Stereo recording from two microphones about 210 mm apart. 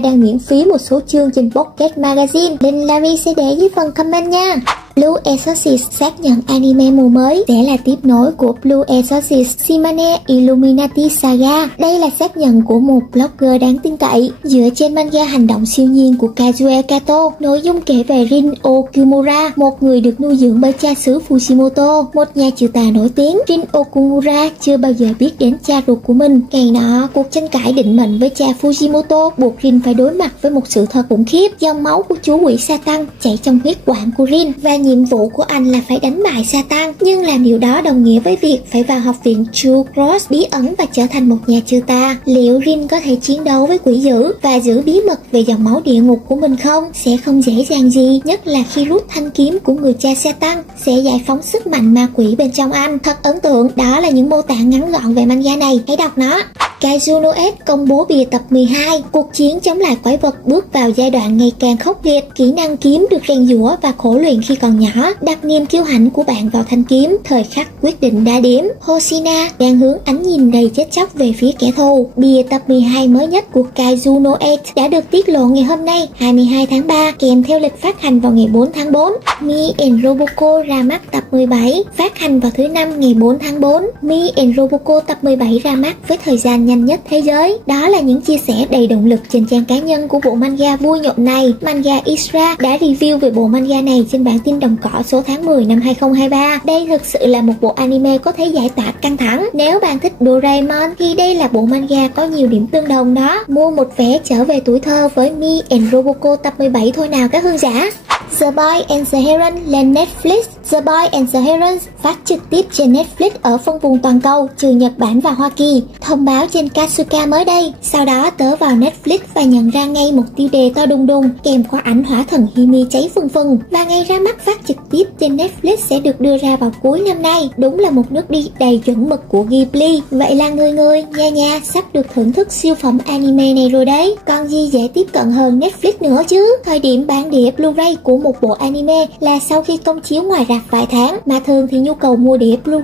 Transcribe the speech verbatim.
đang miễn phí một số chương trên Pocket Magazine. Link Larry sẽ để dưới phần comment nha. Blue Exorcist xác nhận anime mùa mới sẽ là tiếp nối của Blue Exorcist Shimane Illuminati Saga. Đây là xác nhận của một blogger đáng tin cậy. Dựa trên manga hành động siêu nhiên của Kazuo Kato, nội dung kể về Rin Okumura, một người được nuôi dưỡng bởi cha xứ Fujimoto, một nhà trừ tà nổi tiếng. Rin Okumura chưa bao giờ biết đến cha ruột của mình. Ngày nọ, cuộc tranh cãi định mệnh với cha Fujimoto buộc Rin phải đối mặt với một sự thật khủng khiếp. Dòng máu của chú quỷ Satan chảy trong huyết quản của Rin và nhiệm vụ của anh là phải đánh bại Satan, nhưng làm điều đó đồng nghĩa với việc phải vào học viện True Cross bí ẩn và trở thành một nhà trừ tà. Liệu Rin có thể chiến đấu với quỷ dữ và giữ bí mật về dòng máu địa ngục của mình không? Sẽ không dễ dàng gì, nhất là khi rút thanh kiếm của người cha Satan sẽ giải phóng sức mạnh ma quỷ bên trong anh. Thật ấn tượng, đó là những mô tả ngắn gọn về manga này, hãy đọc nó. Kaiju no Ed công bố bìa tập mười hai. Cuộc chiến chống lại quái vật bước vào giai đoạn ngày càng khốc liệt. Kỹ năng kiếm được rèn giũa và khổ luyện khi còn nhỏ, đặt niềm kiêu hãnh của bạn vào thanh kiếm. Thời khắc quyết định đã điểm. Hoshina đang hướng ánh nhìn đầy chết chóc về phía kẻ thù. Bìa tập mười hai mới nhất của Kaiju no Ed đã được tiết lộ ngày hôm nay, hai mươi hai tháng ba, kèm theo lịch phát hành vào ngày bốn tháng tư. Me and Roboco ra mắt tập mười bảy, phát hành vào thứ năm ngày bốn tháng tư. Me and Roboco tập mười bảy ra mắt với thời gian nhanh nhất thế giới. Đó là những chia sẻ đầy động lực trên trang cá nhân của bộ manga vui nhộn này. Manga Isra đã review về bộ manga này trên bản tin đồng cỏ số tháng mười năm hai không hai ba. Đây thực sự là một bộ anime có thể giải tỏa căng thẳng. Nếu bạn thích Doraemon thì đây là bộ manga có nhiều điểm tương đồng đó. Mua một vé trở về tuổi thơ với Me and Roboco tập mười bảy thôi nào các hương giả. The Boy and the Heron lên Netflix. The Boy and the Heron phát trực tiếp trên Netflix ở phân vùng toàn cầu trừ Nhật Bản và Hoa Kỳ. Thông báo trên Kasuka mới đây. Sau đó tớ vào Netflix và nhận ra ngay một tiêu đề to đùng đùng kèm qua ảnh hỏa thần Himi cháy phừng phừng. Và ngày ra mắt phát trực tiếp trên Netflix sẽ được đưa ra vào cuối năm nay. Đúng là một nước đi đầy chuẩn mực của Ghibli. Vậy là người người, nha nha sắp được thưởng thức siêu phẩm anime này rồi đấy. Còn gì dễ tiếp cận hơn Netflix nữa chứ. Thời điểm bán đĩa Blu-ray của một bộ anime là sau khi công chiếu ngoài rạp vài tháng, mà thường thì nhu cầu mua đĩa Blu-ray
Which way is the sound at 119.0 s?
30° right (ahead or behind).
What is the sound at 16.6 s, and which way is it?
Speech, 25° right (ahead or behind).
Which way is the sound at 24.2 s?
25° right (ahead or behind).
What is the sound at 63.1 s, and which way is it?
Speech, 30° right (ahead or behind).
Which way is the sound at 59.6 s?
30° right (ahead or behind).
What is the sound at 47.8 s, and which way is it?
Speech, 55° right (ahead or behind).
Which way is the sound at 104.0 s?
45° right (ahead or behind).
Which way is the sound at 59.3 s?
60° right (ahead or behind).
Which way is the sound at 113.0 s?
25° right (ahead or behind).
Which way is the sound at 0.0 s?
20° right (ahead or behind).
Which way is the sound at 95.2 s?
30° right (ahead or behind).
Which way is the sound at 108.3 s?
20° right (ahead or behind).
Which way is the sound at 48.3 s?
30° right (ahead or behind).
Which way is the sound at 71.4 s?
30° right (ahead or behind).